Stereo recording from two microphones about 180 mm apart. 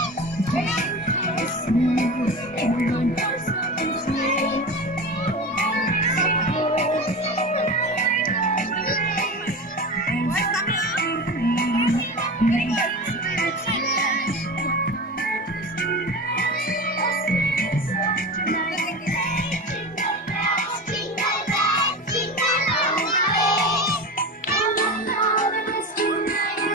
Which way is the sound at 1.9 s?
45° left (ahead or behind).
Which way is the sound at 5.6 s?
50° left (ahead or behind).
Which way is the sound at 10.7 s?
55° left (ahead or behind).